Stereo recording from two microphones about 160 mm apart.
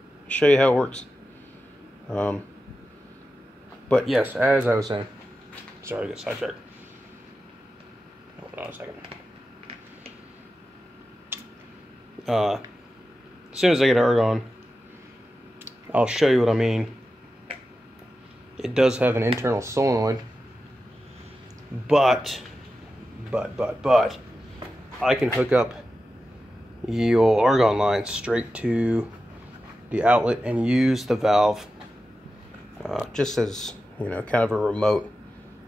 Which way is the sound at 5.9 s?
5° right (ahead or behind).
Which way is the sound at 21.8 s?
Centre (ahead or behind).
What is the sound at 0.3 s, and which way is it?
Speech, 10° left (ahead or behind).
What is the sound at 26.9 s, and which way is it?
Speech, centre (ahead or behind).